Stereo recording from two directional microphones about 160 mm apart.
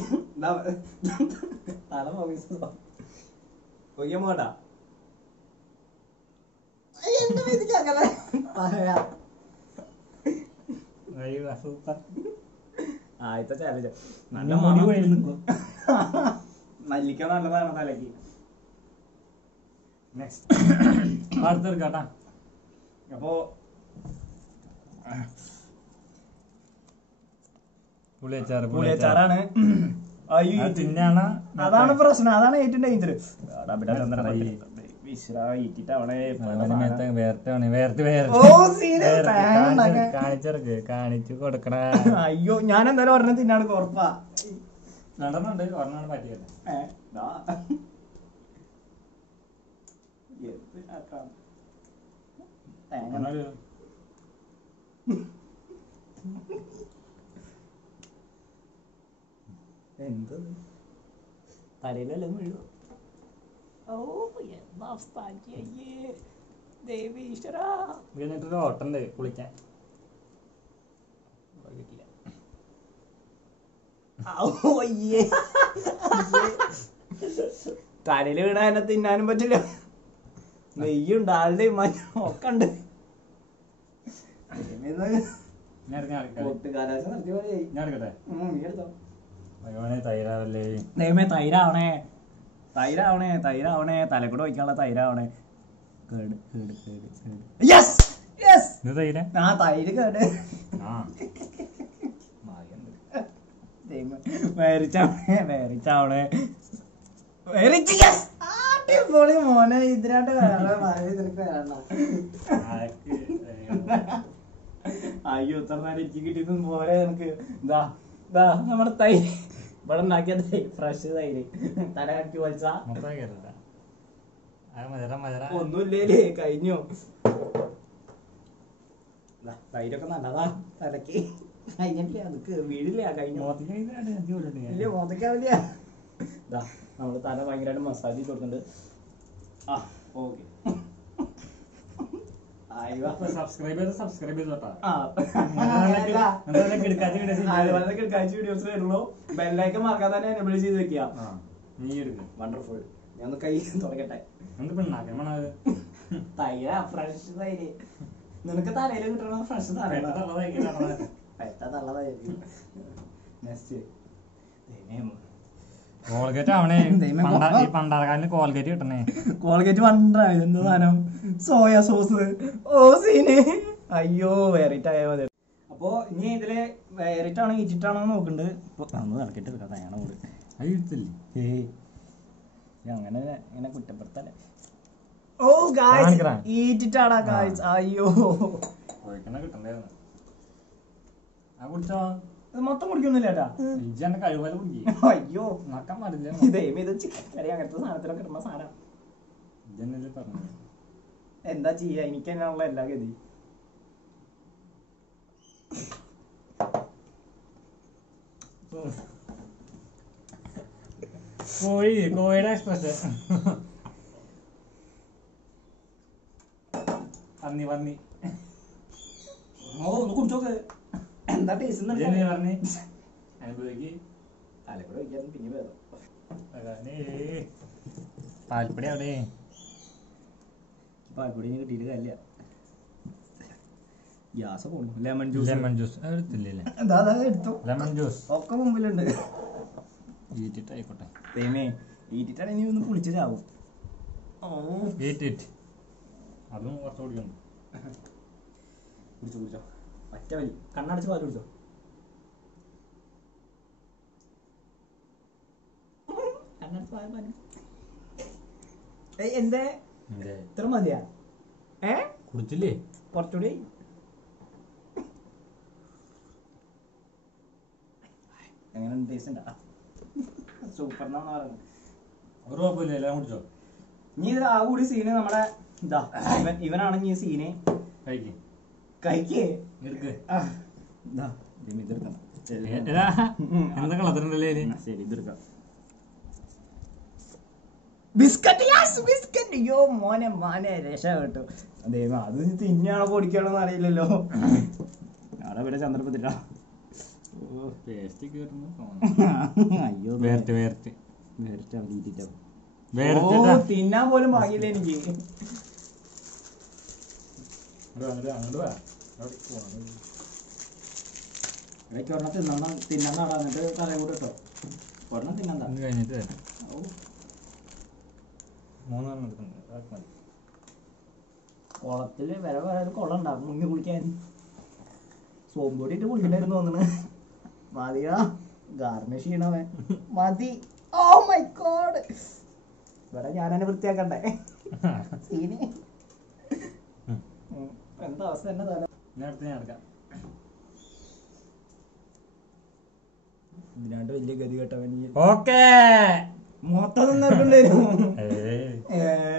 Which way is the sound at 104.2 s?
10° right (ahead or behind).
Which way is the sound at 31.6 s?
25° right (ahead or behind).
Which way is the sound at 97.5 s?
50° right (ahead or behind).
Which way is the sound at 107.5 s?
60° right (ahead or behind).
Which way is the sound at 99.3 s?
50° right (ahead or behind).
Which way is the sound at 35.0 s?
15° right (ahead or behind).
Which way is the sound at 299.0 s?
25° right (ahead or behind).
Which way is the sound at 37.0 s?
Centre (ahead or behind).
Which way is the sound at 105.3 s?
30° right (ahead or behind).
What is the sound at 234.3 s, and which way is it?
Speech, 70° right (ahead or behind).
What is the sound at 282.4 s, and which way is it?
A man's voice, 15° right (ahead or behind).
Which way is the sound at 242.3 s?
55° right (ahead or behind).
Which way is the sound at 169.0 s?
35° right (ahead or behind).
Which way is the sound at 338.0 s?
45° right (ahead or behind).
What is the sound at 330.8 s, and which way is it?
A child's voice, 35° right (ahead or behind).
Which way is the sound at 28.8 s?
45° right (ahead or behind).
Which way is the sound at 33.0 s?
50° right (ahead or behind).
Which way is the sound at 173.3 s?
15° right (ahead or behind).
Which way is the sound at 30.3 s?
10° right (ahead or behind).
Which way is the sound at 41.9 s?
35° right (ahead or behind).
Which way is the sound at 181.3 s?
20° right (ahead or behind).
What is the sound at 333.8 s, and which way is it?
Speech, 15° left (ahead or behind).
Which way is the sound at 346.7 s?
55° right (ahead or behind).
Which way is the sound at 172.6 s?
40° right (ahead or behind).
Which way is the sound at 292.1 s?
20° right (ahead or behind).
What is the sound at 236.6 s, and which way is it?
Speech, 55° right (ahead or behind).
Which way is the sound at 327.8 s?
5° right (ahead or behind).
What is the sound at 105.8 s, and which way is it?
Speech, 45° right (ahead or behind).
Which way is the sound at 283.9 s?
15° right (ahead or behind).